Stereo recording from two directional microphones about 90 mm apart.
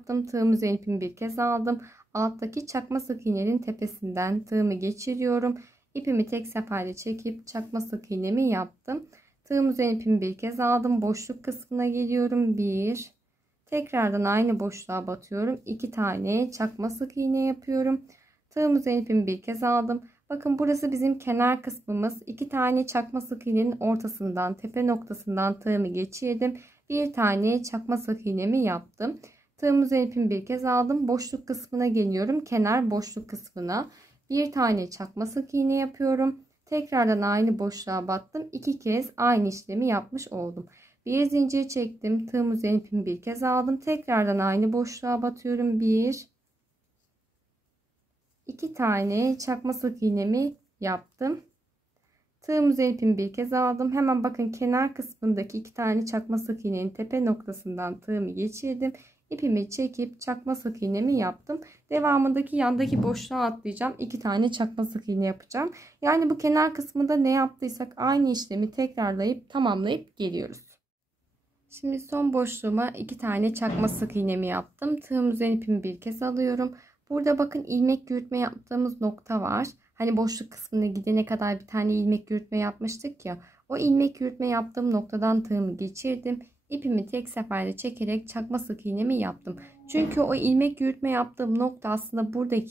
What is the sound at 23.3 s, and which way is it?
A woman's voice, 30° right (ahead or behind).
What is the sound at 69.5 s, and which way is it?
A woman's voice, 60° right (ahead or behind).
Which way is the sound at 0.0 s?
35° right (ahead or behind).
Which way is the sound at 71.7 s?
25° right (ahead or behind).